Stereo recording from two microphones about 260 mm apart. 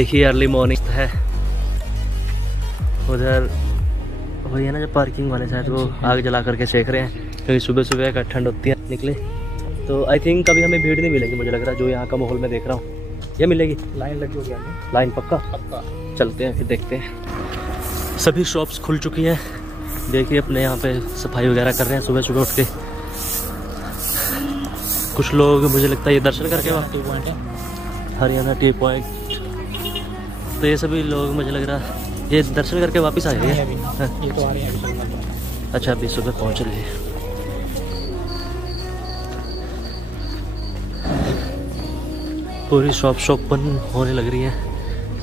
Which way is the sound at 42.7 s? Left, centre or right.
Centre.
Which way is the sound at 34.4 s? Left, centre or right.
Right.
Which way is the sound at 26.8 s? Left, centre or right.
Right.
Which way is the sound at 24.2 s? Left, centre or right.
Centre.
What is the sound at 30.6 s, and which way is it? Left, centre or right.
Speech, centre.